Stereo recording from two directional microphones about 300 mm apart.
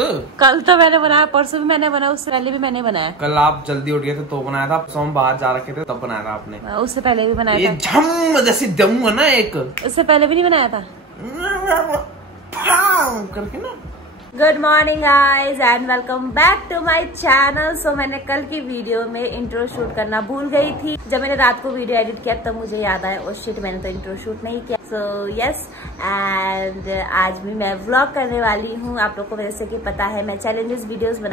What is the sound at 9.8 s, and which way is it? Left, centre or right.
A woman's voice, centre.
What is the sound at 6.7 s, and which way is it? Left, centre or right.
A woman's voice, centre.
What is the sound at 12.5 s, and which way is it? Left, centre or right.
A child's voice, centre.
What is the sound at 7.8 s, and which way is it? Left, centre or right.
Speech, centre.